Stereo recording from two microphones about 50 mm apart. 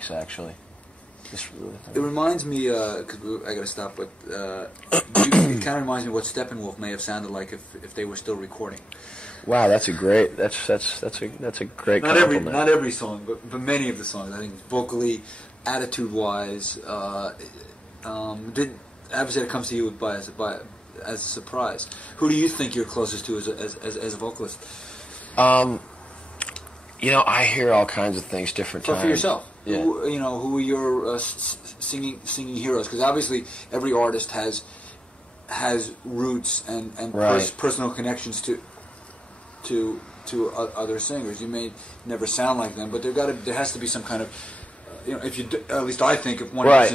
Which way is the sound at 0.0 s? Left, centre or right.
Left.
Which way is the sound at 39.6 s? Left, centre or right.
Left.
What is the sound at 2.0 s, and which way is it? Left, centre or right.
Speech, left.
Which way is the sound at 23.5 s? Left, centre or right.
Left.